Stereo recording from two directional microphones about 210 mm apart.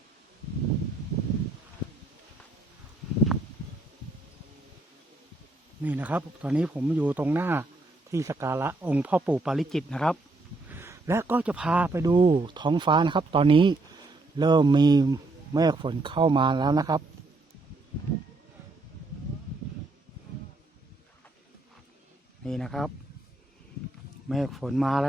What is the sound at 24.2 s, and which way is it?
Speech, centre (ahead or behind).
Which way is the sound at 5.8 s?
5° right (ahead or behind).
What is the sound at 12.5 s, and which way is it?
Speech, 20° right (ahead or behind).